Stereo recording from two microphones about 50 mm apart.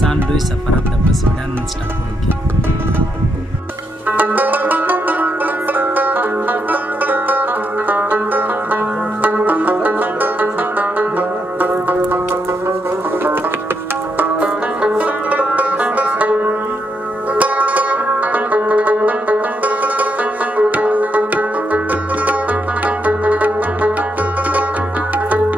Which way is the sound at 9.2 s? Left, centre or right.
Right.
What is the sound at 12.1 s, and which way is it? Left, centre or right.
Music, right.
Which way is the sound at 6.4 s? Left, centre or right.
Right.